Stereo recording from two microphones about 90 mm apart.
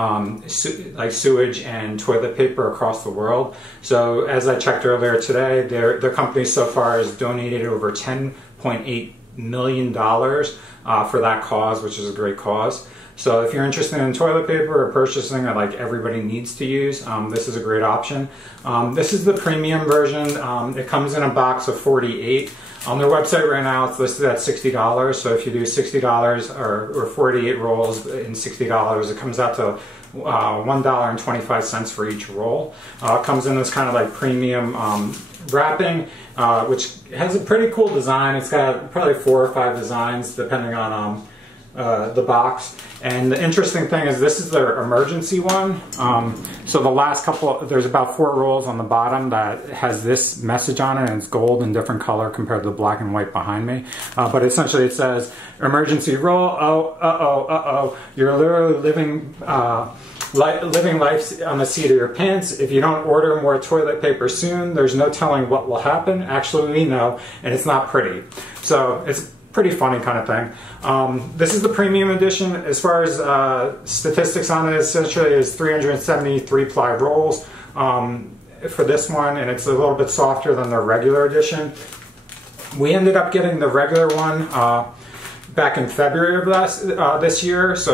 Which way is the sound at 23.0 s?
10° right (ahead or behind).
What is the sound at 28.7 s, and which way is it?
Speech, 10° right (ahead or behind).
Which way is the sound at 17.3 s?
10° right (ahead or behind).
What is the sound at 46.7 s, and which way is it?
Speech, 20° right (ahead or behind).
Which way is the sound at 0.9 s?
10° right (ahead or behind).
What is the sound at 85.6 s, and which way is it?
Speech, 10° right (ahead or behind).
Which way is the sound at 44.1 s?
10° right (ahead or behind).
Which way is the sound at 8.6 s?
10° right (ahead or behind).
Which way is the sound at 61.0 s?
Centre (ahead or behind).